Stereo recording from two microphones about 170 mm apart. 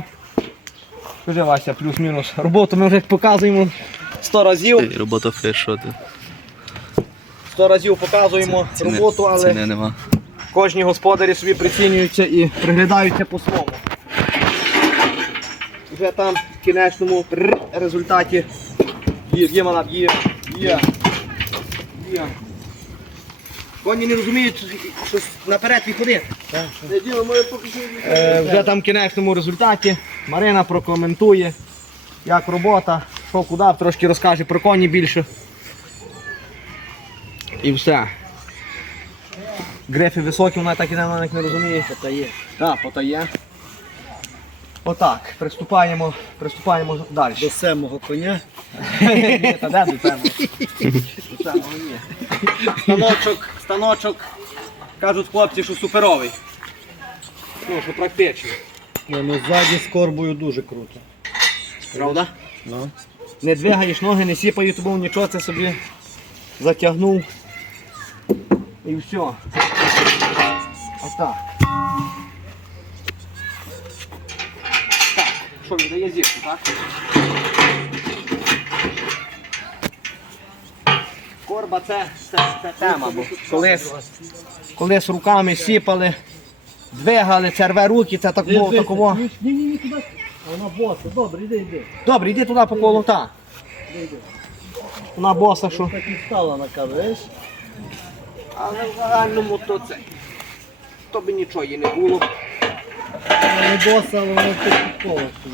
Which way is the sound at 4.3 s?
25° right (ahead or behind).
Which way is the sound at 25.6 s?
85° left.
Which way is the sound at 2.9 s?
25° right (ahead or behind).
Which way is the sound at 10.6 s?
15° right (ahead or behind).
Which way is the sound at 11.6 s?
25° right (ahead or behind).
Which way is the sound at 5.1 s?
Centre (ahead or behind).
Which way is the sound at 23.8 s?
70° left (ahead or behind).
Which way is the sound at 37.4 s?
80° left.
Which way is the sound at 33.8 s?
55° left (ahead or behind).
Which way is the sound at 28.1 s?
70° left (ahead or behind).